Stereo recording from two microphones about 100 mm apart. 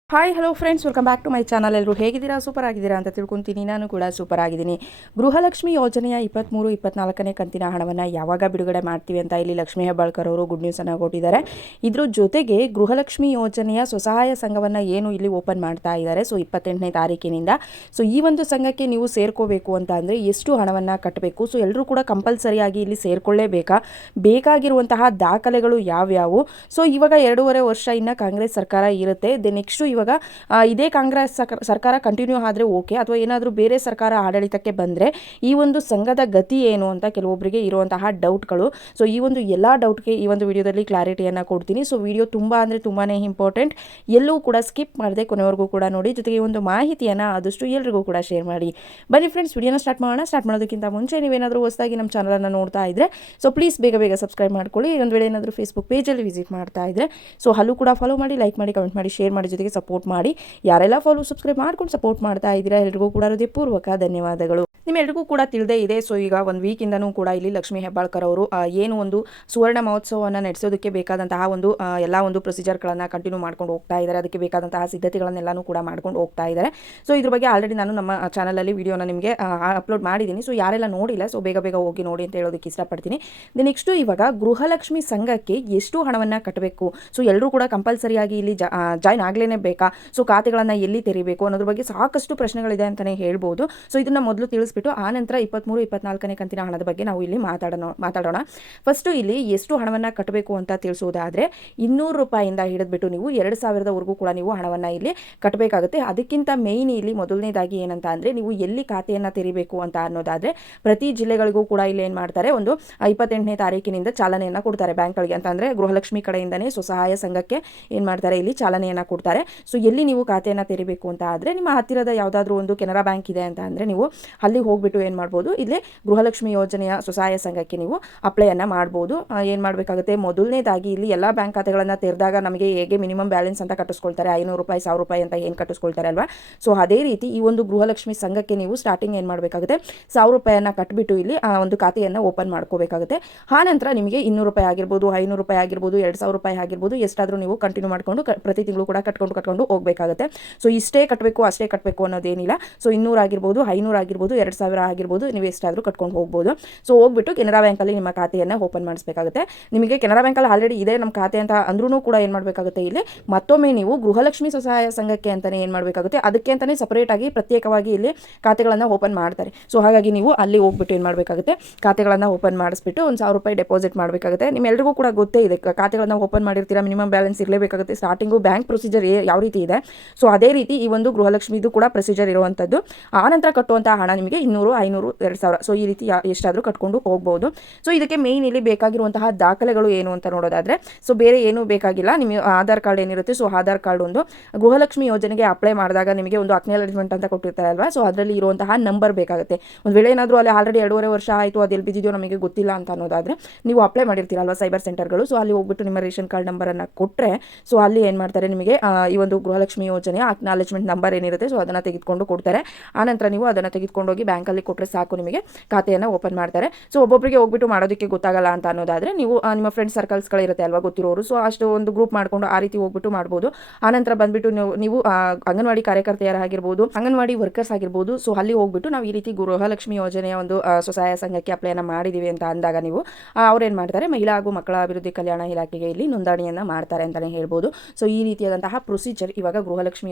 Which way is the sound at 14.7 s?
15° left (ahead or behind).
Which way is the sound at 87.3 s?
15° left (ahead or behind).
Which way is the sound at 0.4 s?
5° right (ahead or behind).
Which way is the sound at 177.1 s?
25° left (ahead or behind).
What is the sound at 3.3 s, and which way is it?
Speech, 5° right (ahead or behind).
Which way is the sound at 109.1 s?
15° left (ahead or behind).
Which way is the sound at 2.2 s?
15° right (ahead or behind).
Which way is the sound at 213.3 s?
20° left (ahead or behind).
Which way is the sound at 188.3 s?
15° right (ahead or behind).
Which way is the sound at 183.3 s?
40° left (ahead or behind).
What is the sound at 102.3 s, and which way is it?
A woman's voice, 15° left (ahead or behind).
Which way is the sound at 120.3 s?
20° left (ahead or behind).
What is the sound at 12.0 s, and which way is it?
Speech, 35° left (ahead or behind).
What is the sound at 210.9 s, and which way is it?
Speech, 20° left (ahead or behind).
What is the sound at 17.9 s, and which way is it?
Speech, 30° left (ahead or behind).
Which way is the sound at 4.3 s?
20° left (ahead or behind).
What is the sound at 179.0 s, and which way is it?
A woman's voice, 30° left (ahead or behind).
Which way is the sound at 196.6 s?
30° left (ahead or behind).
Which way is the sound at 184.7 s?
30° left (ahead or behind).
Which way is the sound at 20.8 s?
20° left (ahead or behind).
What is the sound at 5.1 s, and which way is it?
Speech, 35° left (ahead or behind).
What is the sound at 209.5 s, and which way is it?
Speech, 35° left (ahead or behind).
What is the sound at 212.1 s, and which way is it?
Speech, 40° left (ahead or behind).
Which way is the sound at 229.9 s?
15° left (ahead or behind).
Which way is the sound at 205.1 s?
35° left (ahead or behind).